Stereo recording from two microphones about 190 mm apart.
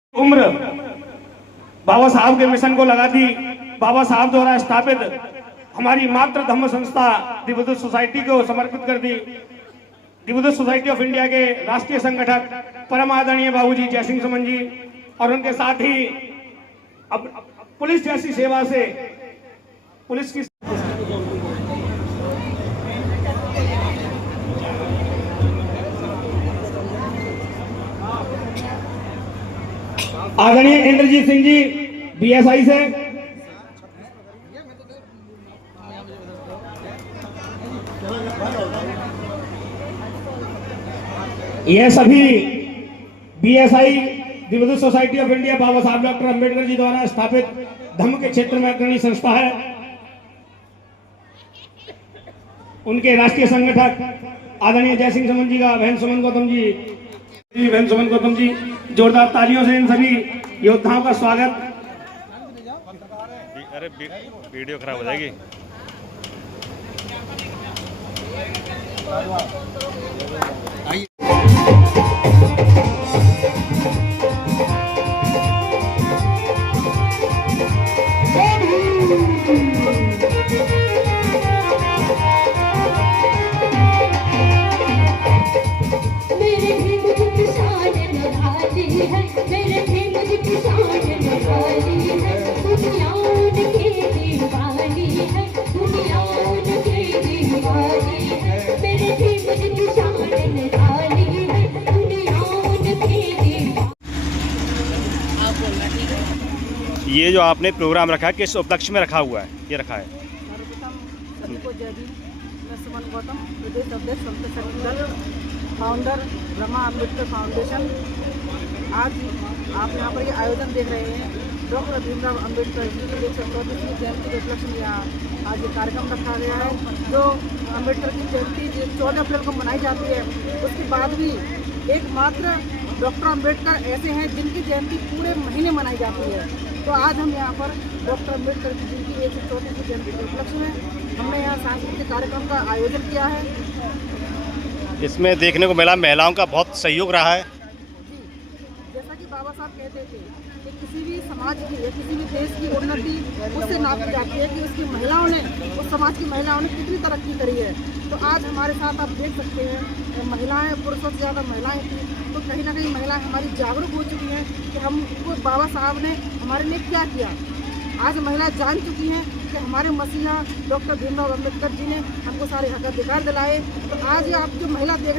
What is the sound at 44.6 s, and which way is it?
A man's voice, 55° left (ahead or behind).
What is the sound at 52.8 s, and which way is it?
A man's voice, 40° left (ahead or behind).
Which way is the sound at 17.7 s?
10° right (ahead or behind).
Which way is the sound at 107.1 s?
Centre (ahead or behind).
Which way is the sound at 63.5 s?
Centre (ahead or behind).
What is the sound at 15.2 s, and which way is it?
A man's voice, 25° right (ahead or behind).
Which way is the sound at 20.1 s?
5° left (ahead or behind).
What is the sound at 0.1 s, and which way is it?
A man's voice, 20° right (ahead or behind).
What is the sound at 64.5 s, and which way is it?
Speech, centre (ahead or behind).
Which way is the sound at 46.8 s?
50° left (ahead or behind).